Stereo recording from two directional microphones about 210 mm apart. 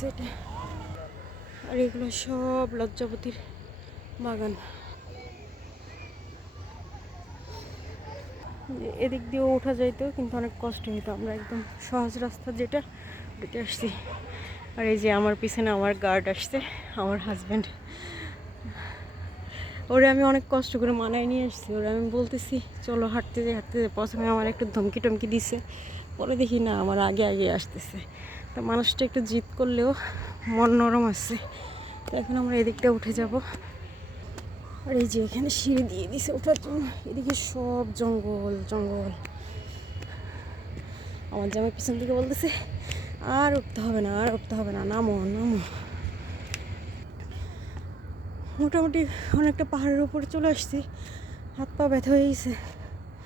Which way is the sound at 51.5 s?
15° right (ahead or behind).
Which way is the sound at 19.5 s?
20° right (ahead or behind).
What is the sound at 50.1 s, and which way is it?
Speech, 30° right (ahead or behind).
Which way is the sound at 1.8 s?
5° right (ahead or behind).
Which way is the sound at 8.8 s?
10° right (ahead or behind).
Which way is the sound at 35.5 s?
20° right (ahead or behind).